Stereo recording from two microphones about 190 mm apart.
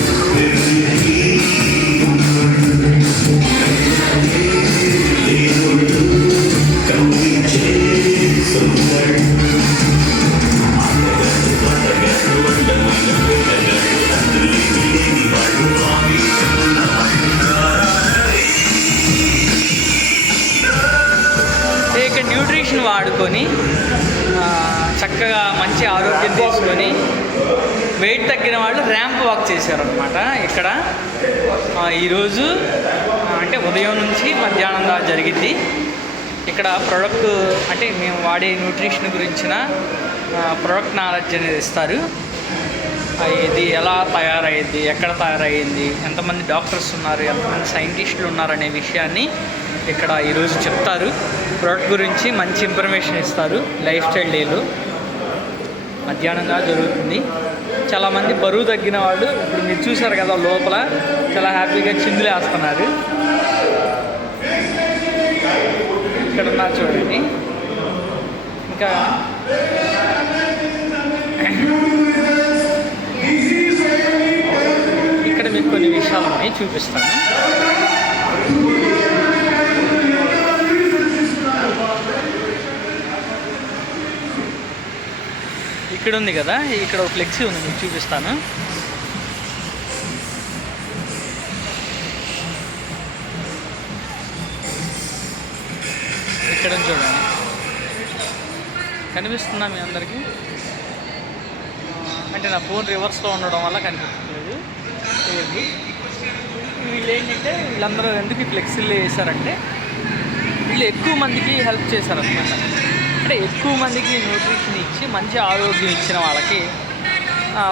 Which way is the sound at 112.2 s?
70° left (ahead or behind).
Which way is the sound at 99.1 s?
10° right (ahead or behind).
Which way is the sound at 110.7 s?
10° right (ahead or behind).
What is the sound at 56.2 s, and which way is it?
Speech, centre (ahead or behind).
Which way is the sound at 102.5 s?
10° right (ahead or behind).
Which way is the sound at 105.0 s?
60° left (ahead or behind).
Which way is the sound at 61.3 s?
5° left (ahead or behind).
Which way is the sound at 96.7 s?
75° left (ahead or behind).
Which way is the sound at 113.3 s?
10° right (ahead or behind).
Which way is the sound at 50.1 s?
Centre (ahead or behind).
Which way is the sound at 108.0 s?
10° right (ahead or behind).